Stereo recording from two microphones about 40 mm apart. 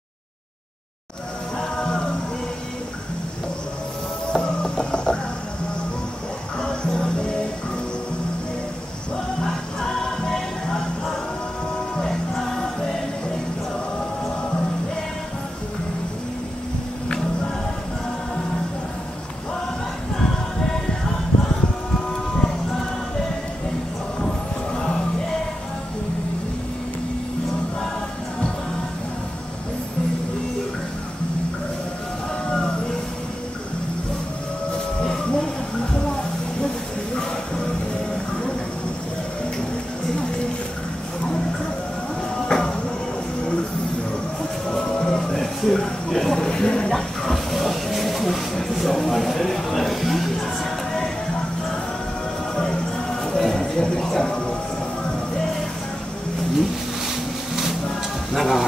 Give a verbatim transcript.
なんか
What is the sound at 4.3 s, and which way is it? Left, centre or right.
Music, left.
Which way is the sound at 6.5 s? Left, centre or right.
Left.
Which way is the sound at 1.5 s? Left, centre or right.
Left.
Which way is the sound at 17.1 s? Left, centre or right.
Centre.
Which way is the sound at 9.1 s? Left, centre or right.
Centre.